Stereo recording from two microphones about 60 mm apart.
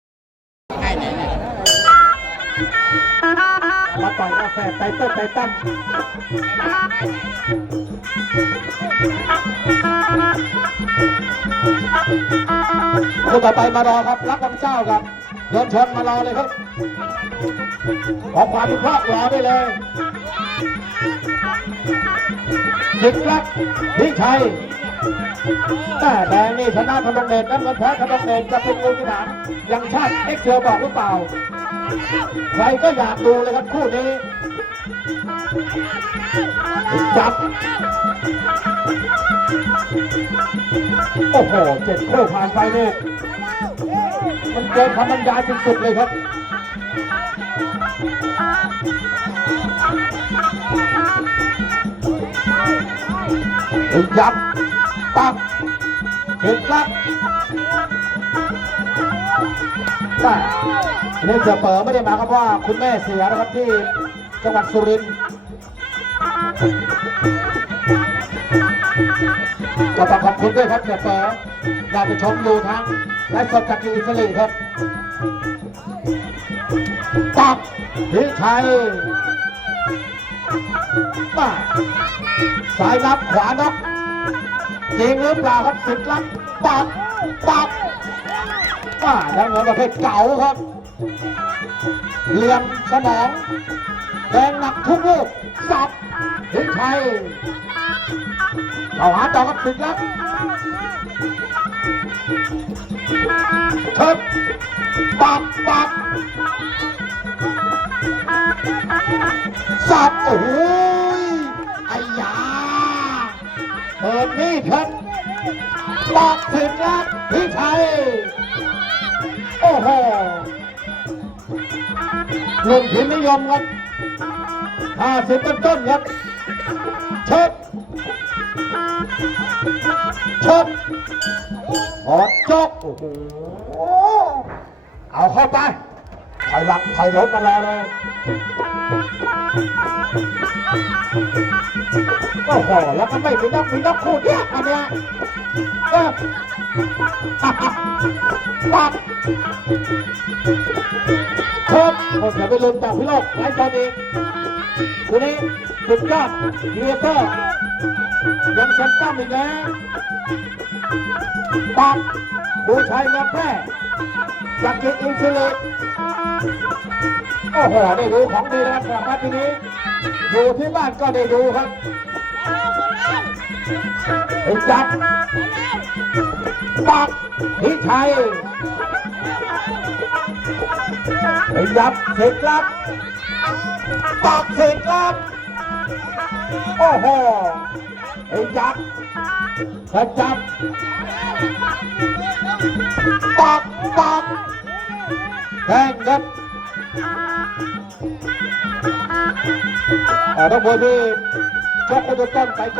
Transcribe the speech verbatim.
มาต่อยกาแฟไตเติ้ลไตตั้มคู่ต่อไปมารอครับรักวังเจ้าครับเดินชนมารอเลยครับขอความภาครอได้เลยศึกรักพี่ชัยแต่แดงนี่ชนะธนงเดชน้ำเงินแพ้ธนงเดชจะเป็นงูที่หางยังชาติเอ็กเซลบอกหรือเปล่าใครก็อยากดูเลยครับคู่นี้จับโอ้โหเจ็ดคู่ผ่านไปเนี่ยมันเกินคำบรรยายสุดๆเลยครับยับปักเห็นครับแต่เล่นเสือเป๋อไม่ได้หมายความว่าคุณแม่เสียนะครับที่จังหวัดสุรินทร์ก็ต้องขอบคุณด้วยครับเสือเป๋ออยากจะชมดูทั้งไลฟ์สดจากที่อิสราเอลครับปักพี่ชัยป้าสายนับขวานับจริงหรือเปล่าครับสิบลักปักปักป้าทั้งหมดประเภทเก่าครับเหลี่ยมสมองแรงหนักทุกลูกสับพี่ชัยเอาหาต่อครับสิบลักเทิบปักปักสับโอ้โหไอ้ยาเปิดนี่ครับปักสิบลักพี่ชัยโอ้โหลงพิมพ์นิยมครับห้าสิบต้นต้นครับเชิดเชิดหอดจกโอ้โหเอาเข้าไปถอยหลังถอยรถมาแล้วเลยโอ้โหแล้วก็ไม่มีนักมีนักคู่เนี่ยอันเนี้ยเออปักครับผมจะไปลืมจากพี่โลกไลฟ์ตอนนี้ตัวนี้สุดยอดเฮียเตอร์ยังแชมป์ตั้มอีกแล้วปักบูชัยมาแพ้จากเกตอินซูลิโอ้โหได้ดูของดีนะครับครับทีนี้อยู่ที่บ้านก็ได้ดูครับไอ้จับปักพี่ชัยไอ้ยับเสร็จลับปักเสร็จลับโอ้โหไอ้ยับกระจับปักปักแข่งครับต้องบอกที่ชกคนต้นไป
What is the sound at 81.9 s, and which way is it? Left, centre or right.
Speech, right.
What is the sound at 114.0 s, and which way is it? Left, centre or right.
Speech, left.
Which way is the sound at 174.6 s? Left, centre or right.
Left.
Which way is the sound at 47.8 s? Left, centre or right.
Centre.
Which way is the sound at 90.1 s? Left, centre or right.
Centre.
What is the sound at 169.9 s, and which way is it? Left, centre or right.
Music, right.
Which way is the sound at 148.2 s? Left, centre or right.
Left.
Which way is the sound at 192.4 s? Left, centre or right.
Centre.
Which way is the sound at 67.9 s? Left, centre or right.
Centre.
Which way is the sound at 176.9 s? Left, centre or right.
Left.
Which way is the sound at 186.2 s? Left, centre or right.
Left.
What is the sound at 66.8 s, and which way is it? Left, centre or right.
Music, left.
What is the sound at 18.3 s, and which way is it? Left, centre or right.
Music, left.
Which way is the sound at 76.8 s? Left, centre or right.
Left.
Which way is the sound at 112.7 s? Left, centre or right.
Centre.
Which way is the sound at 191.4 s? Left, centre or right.
Left.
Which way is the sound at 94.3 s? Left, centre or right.
Centre.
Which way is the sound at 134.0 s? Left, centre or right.
Left.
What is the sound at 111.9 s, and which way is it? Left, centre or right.
Music, centre.